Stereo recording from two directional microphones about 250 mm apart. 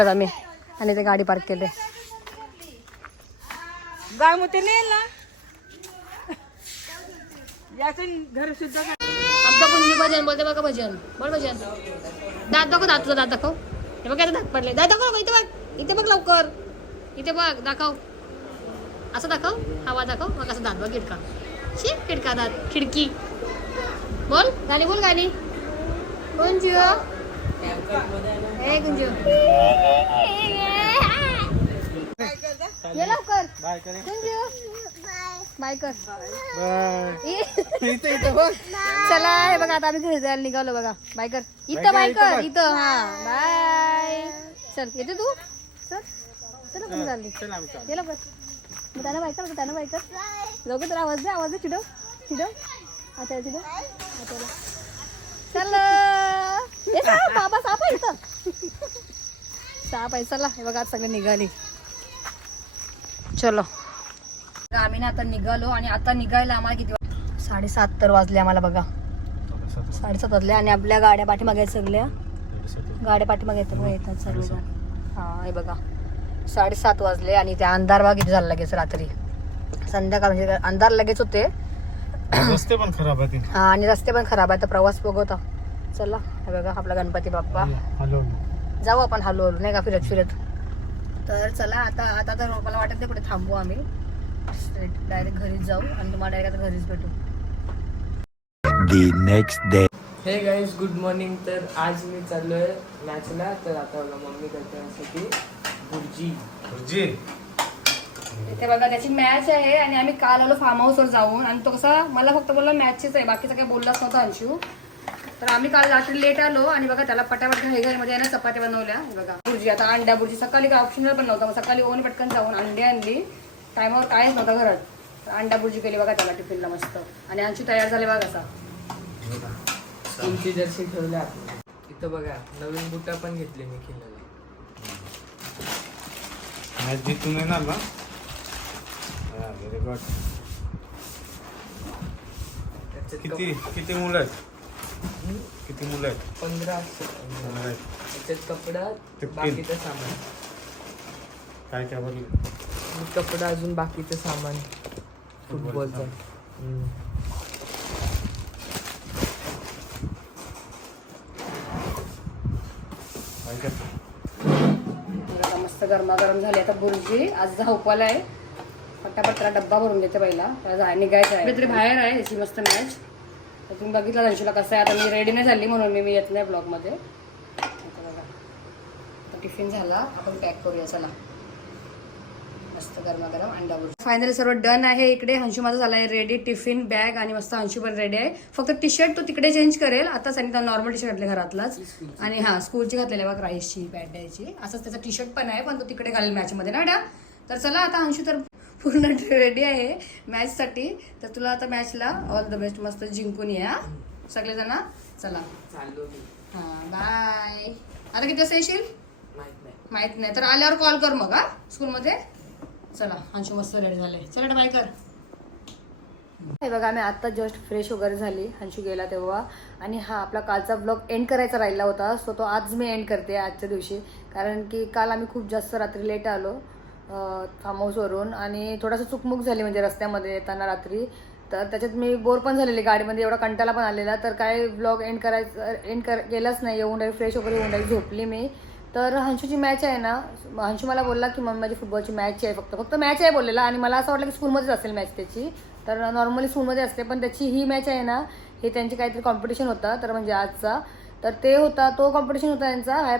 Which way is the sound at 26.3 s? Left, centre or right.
Centre.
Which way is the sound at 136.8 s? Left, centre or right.
Centre.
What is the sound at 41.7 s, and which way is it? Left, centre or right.
A child's voice, centre.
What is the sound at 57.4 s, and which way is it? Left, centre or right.
A child's voice, centre.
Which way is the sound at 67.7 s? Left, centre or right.
Right.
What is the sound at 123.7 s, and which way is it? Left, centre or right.
A woman's voice, left.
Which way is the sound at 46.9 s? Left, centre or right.
Centre.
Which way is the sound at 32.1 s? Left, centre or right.
Right.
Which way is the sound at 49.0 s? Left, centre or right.
Centre.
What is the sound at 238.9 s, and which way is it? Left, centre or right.
A woman's voice, centre.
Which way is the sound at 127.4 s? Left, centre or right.
Centre.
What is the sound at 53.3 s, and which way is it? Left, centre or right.
A child's voice, centre.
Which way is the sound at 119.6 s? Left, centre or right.
Left.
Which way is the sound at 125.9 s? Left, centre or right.
Left.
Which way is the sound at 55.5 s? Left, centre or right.
Centre.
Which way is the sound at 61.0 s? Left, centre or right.
Right.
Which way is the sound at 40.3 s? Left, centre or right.
Centre.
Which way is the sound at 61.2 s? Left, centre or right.
Right.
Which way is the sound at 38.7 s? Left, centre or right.
Centre.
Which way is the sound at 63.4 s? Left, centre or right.
Centre.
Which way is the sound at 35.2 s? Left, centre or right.
Centre.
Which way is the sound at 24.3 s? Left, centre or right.
Centre.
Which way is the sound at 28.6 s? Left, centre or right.
Centre.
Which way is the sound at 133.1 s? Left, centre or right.
Centre.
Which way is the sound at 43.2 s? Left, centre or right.
Centre.